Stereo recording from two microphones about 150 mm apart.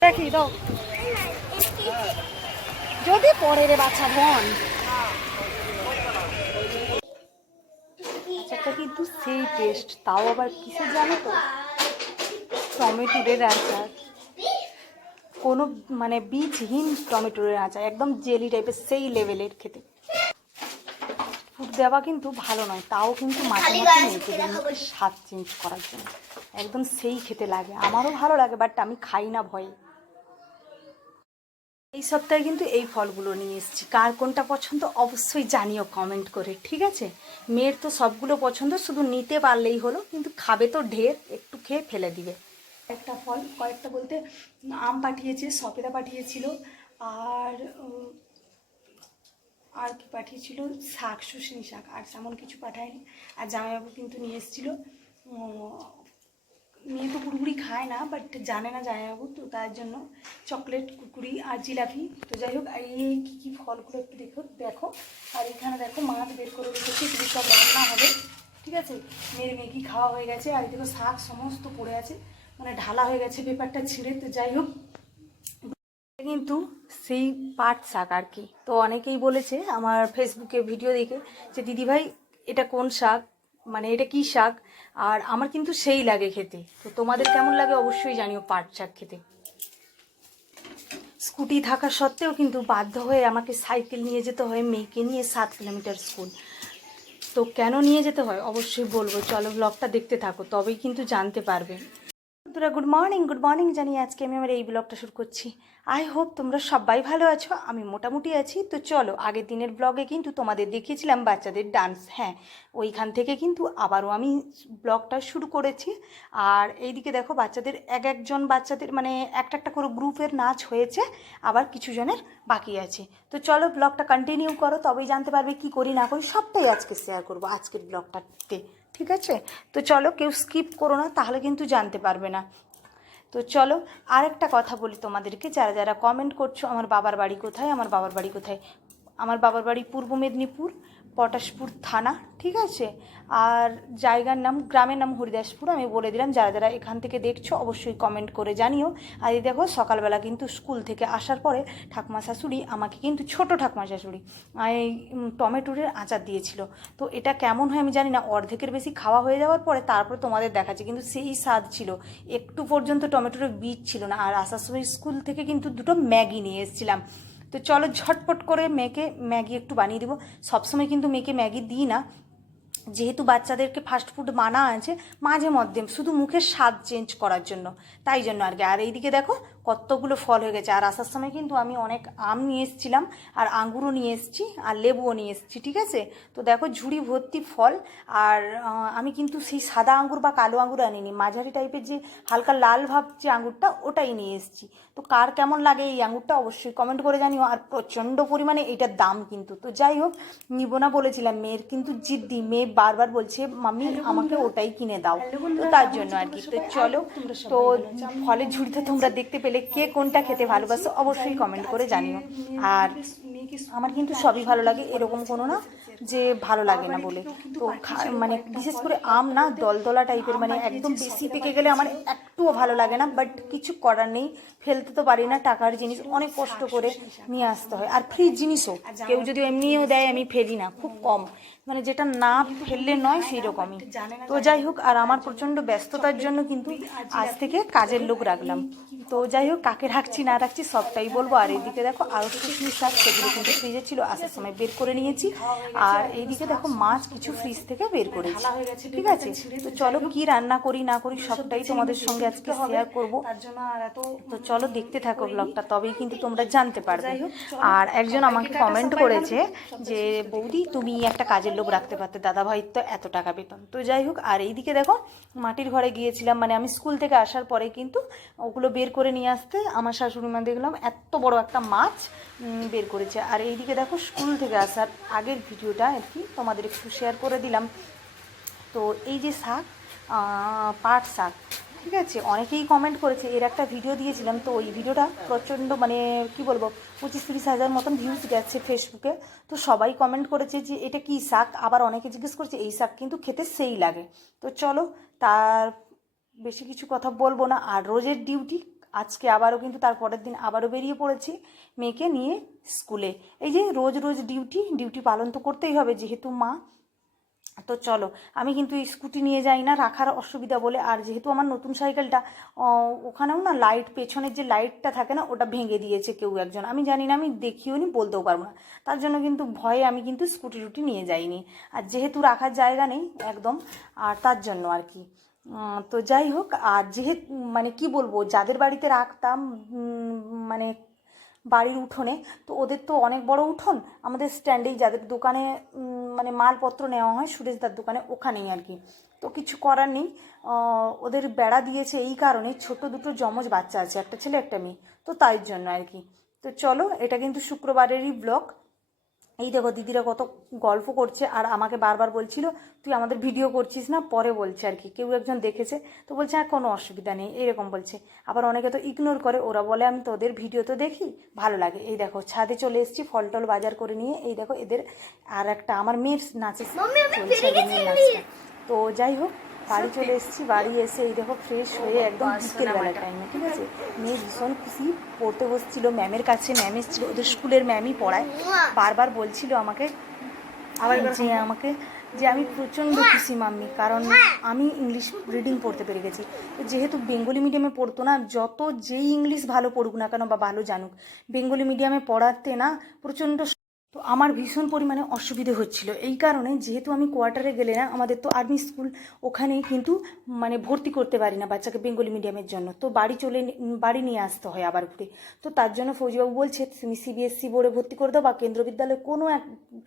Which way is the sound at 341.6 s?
20° right (ahead or behind).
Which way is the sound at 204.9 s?
15° right (ahead or behind).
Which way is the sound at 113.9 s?
Centre (ahead or behind).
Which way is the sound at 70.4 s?
30° left (ahead or behind).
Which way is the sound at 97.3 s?
Centre (ahead or behind).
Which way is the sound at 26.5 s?
5° right (ahead or behind).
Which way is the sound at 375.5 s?
15° right (ahead or behind).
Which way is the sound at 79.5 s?
5° right (ahead or behind).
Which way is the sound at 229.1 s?
65° right (ahead or behind).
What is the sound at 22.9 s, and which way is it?
A woman's voice, centre (ahead or behind).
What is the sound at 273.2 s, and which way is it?
Speech, 10° right (ahead or behind).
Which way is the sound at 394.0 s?
15° right (ahead or behind).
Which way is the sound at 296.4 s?
15° right (ahead or behind).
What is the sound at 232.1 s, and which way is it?
A woman's voice, centre (ahead or behind).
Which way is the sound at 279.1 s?
15° right (ahead or behind).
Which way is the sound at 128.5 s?
Centre (ahead or behind).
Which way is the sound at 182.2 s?
10° right (ahead or behind).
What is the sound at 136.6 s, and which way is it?
A woman's voice, 10° right (ahead or behind).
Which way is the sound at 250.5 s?
10° right (ahead or behind).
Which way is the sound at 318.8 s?
15° right (ahead or behind).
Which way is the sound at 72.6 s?
35° left (ahead or behind).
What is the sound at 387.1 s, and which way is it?
A woman's voice, 20° right (ahead or behind).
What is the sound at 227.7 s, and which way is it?
A woman's voice, 20° right (ahead or behind).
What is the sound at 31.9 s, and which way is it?
A woman's voice, centre (ahead or behind).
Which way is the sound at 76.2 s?
Centre (ahead or behind).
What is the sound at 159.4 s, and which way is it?
A woman's voice, 10° right (ahead or behind).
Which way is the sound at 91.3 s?
Centre (ahead or behind).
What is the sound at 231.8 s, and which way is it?
A woman's voice, 20° right (ahead or behind).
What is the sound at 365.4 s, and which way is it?
A woman's voice, 15° right (ahead or behind).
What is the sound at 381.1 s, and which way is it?
A child's voice, 20° right (ahead or behind).